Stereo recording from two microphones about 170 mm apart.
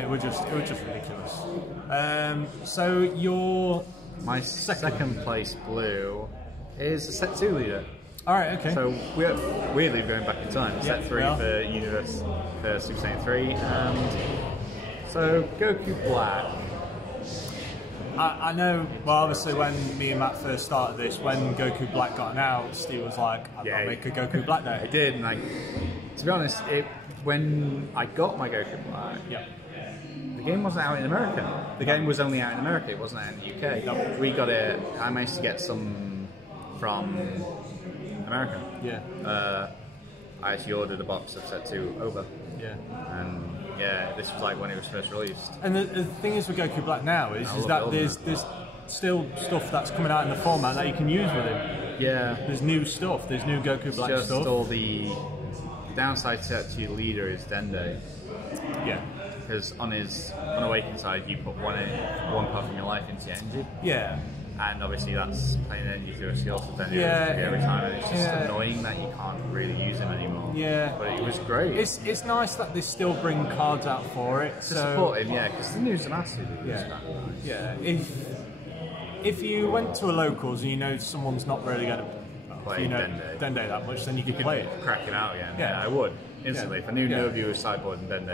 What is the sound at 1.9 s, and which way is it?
A man's voice, 15° left (ahead or behind).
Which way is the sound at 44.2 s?
15° right (ahead or behind).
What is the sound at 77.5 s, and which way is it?
Speech, 10° left (ahead or behind).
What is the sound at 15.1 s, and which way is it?
Speech, 15° right (ahead or behind).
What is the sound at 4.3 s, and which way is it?
Speech, 15° right (ahead or behind).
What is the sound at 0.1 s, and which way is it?
A man's voice, 15° left (ahead or behind).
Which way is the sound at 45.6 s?
15° left (ahead or behind).